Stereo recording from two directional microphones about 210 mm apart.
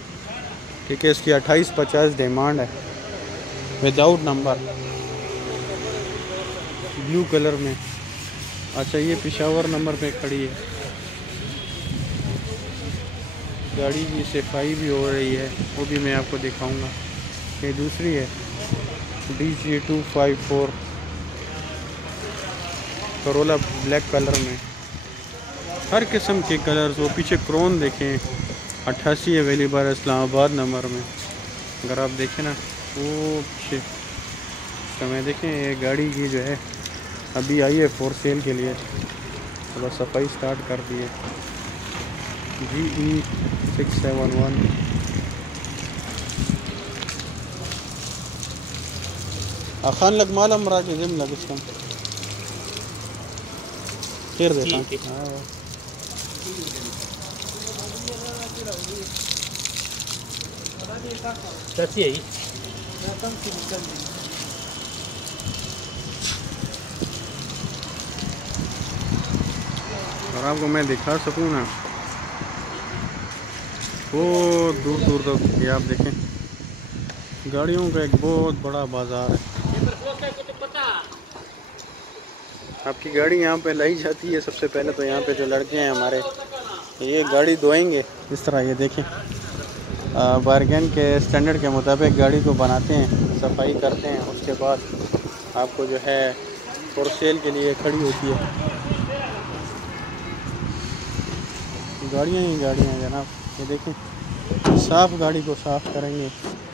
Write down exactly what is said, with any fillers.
ठीक है। इसकी अट्ठाईस पचास डिमांड है, विदाउट नंबर, ब्लू कलर में। अच्छा ये पेशावर नंबर पे खड़ी है, गाड़ी की सफाई भी हो रही है, वो भी मैं आपको दिखाऊंगा। ये दूसरी है D G to five four Corolla black colour में, हर किस्म के कलर्स। वो पीछे क्रोन देखें, अट्ठासी अवेलेबल है इस्लामाबाद नंबर में। अगर आप देखें ना वो पीछे समय देखें, ये गाड़ी की जो है अभी आई है फॉर सेल के लिए, थोड़ा सफाई स्टार्ट कर दी है। जी ई सिक्स सेवन वन आखान लग माल अमरा के जिम लग इसका खैर देता हाँ। कैसी है और आपको मैं दिखा सकूँ ना वो दूर दूर तक। ये आप देखें गाड़ियों का एक बहुत बड़ा बाज़ार है। आपकी गाड़ी यहाँ पे लाई जाती है, सबसे पहले तो यहाँ पे जो लड़के हैं हमारे ये गाड़ी धोएंगे इस तरह। ये देखें बारगेन के स्टैंडर्ड के मुताबिक गाड़ी को बनाते हैं, सफाई करते हैं, उसके बाद आपको जो है फॉर सेल के लिए खड़ी होती है। गाड़ियाँ ही गाड़ियाँ जनाब। ये देखें साफ़ गाड़ी को साफ़ करेंगे।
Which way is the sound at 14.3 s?
Centre (ahead or behind).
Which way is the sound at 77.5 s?
20° right (ahead or behind).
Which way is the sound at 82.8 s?
15° right (ahead or behind).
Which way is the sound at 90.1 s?
20° right (ahead or behind).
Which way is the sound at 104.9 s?
20° right (ahead or behind).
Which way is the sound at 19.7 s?
10° left (ahead or behind).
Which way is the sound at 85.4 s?
20° right (ahead or behind).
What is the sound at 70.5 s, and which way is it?
Speech, 10° right (ahead or behind).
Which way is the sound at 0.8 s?
15° left (ahead or behind).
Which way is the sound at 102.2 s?
20° right (ahead or behind).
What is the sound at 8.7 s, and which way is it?
Speech, centre (ahead or behind).